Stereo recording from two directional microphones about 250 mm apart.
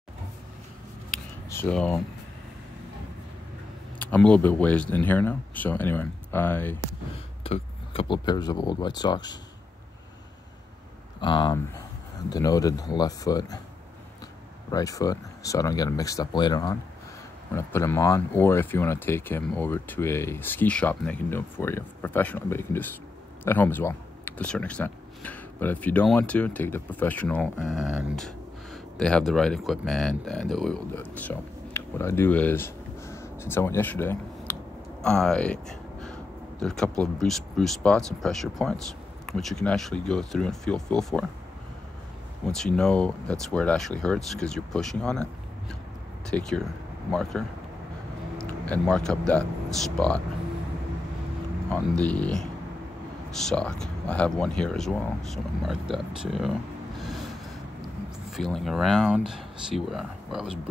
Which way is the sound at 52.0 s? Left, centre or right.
Centre.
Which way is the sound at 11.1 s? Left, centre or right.
Centre.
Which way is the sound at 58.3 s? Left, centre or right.
Centre.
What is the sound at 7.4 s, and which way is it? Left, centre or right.
Speech, left.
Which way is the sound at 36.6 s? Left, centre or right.
Centre.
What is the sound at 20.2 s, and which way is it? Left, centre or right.
Speech, centre.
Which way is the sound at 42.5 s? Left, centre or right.
Centre.